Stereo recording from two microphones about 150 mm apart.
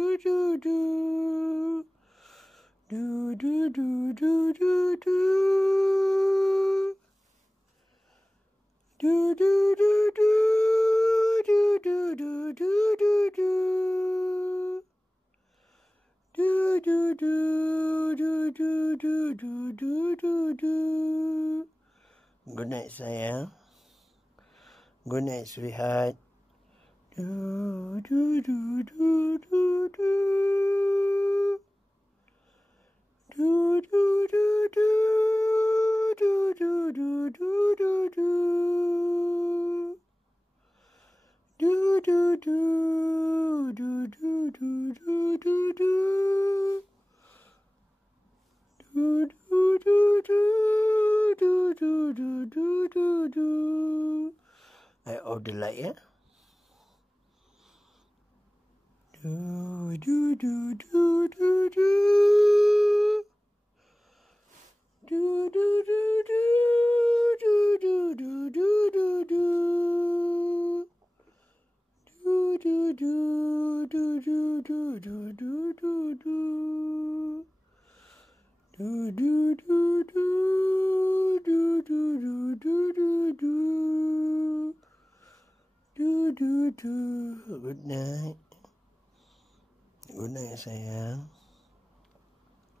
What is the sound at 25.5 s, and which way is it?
Speech, 20° left (ahead or behind).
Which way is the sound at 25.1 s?
20° left (ahead or behind).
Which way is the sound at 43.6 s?
25° left (ahead or behind).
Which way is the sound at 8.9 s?
5° left (ahead or behind).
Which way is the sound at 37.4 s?
5° left (ahead or behind).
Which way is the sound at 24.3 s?
Centre (ahead or behind).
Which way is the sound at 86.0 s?
15° left (ahead or behind).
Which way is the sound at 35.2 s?
5° left (ahead or behind).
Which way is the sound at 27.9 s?
25° left (ahead or behind).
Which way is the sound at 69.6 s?
10° left (ahead or behind).